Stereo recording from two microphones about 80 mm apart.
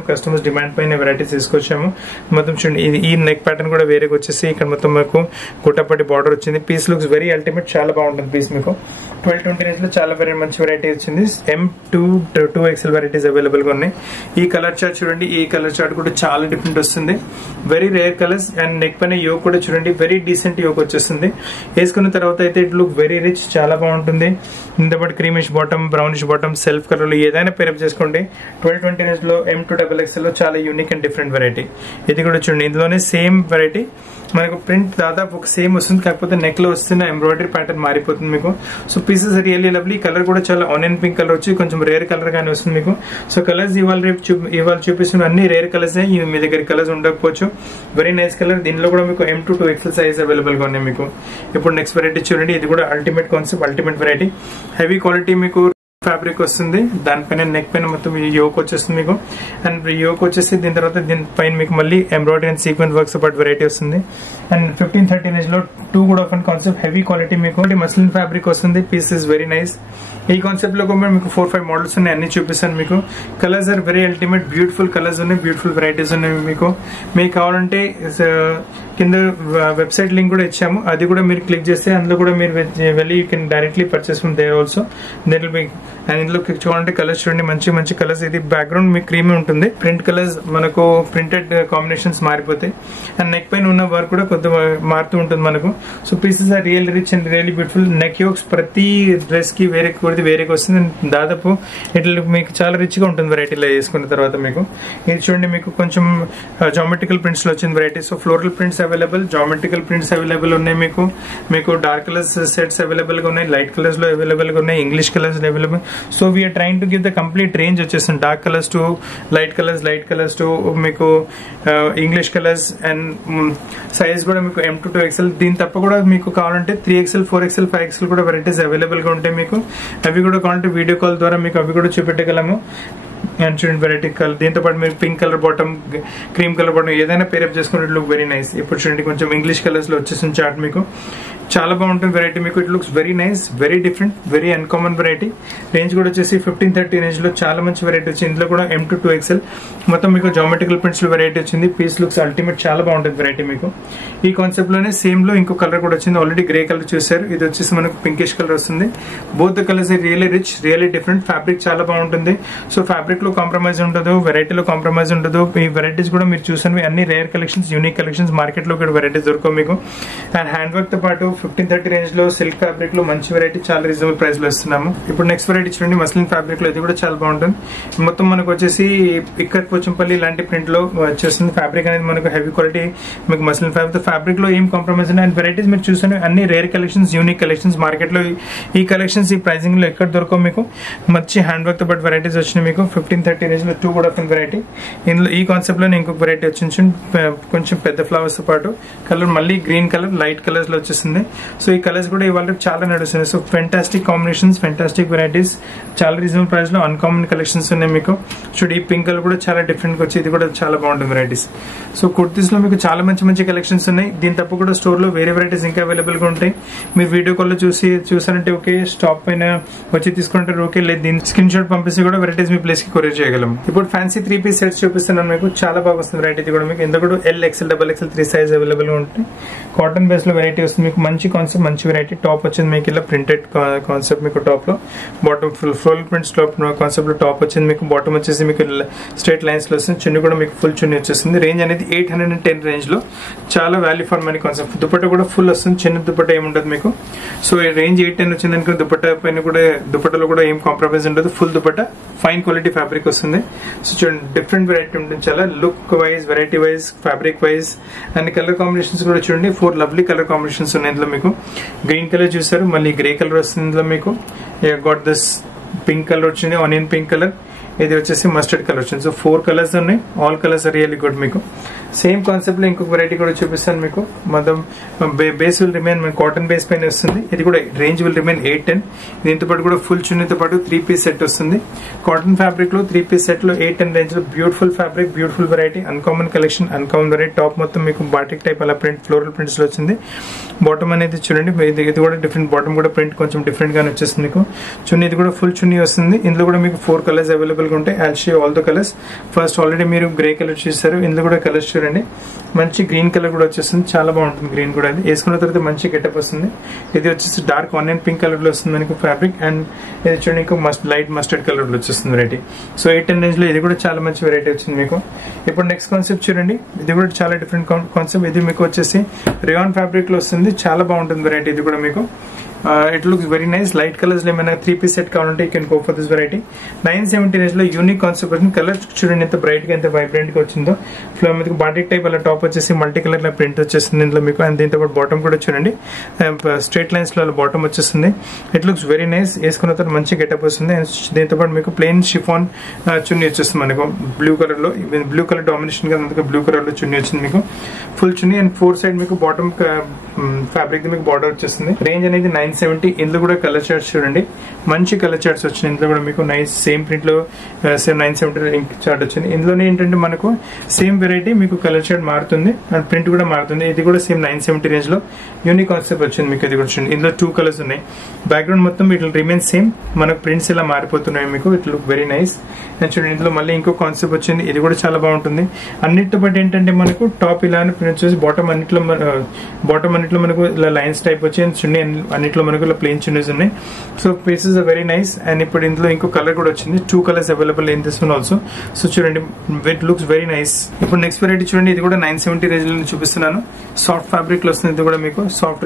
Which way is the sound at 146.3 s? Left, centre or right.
Left.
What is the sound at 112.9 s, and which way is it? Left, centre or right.
Speech, left.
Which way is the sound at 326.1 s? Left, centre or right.
Left.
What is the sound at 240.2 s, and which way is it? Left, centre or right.
Speech, centre.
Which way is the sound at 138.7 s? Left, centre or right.
Centre.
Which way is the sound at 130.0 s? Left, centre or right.
Centre.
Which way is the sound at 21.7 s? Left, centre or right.
Left.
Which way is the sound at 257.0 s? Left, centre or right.
Centre.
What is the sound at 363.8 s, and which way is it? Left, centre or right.
Speech, left.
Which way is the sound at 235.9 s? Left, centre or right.
Centre.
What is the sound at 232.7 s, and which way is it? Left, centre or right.
Speech, centre.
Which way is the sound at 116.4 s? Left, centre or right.
Left.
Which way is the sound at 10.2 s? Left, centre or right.
Left.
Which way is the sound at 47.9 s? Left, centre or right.
Left.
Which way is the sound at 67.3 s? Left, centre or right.
Left.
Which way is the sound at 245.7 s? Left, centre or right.
Centre.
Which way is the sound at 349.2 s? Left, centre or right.
Left.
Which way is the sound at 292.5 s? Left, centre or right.
Centre.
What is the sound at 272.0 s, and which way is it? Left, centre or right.
A man's voice, left.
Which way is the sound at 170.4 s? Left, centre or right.
Centre.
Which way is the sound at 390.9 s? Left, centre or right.
Centre.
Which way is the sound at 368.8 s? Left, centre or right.
Centre.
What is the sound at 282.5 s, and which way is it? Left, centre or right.
Speech, centre.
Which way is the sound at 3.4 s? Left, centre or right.
Centre.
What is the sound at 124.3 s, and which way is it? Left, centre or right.
Speech, left.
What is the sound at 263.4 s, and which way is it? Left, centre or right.
Speech, left.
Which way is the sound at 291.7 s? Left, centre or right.
Centre.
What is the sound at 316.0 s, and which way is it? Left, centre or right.
Speech, left.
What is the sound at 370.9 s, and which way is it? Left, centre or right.
Speech, centre.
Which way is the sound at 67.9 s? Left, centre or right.
Left.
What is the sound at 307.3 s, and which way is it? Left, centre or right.
Speech, centre.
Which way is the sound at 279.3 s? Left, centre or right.
Centre.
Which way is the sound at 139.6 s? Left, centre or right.
Left.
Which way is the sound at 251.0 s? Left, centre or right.
Left.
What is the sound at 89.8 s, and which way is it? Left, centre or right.
Speech, left.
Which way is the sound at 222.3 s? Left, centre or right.
Centre.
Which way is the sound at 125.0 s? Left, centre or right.
Left.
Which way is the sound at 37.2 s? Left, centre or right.
Left.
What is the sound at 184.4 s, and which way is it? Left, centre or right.
Speech, left.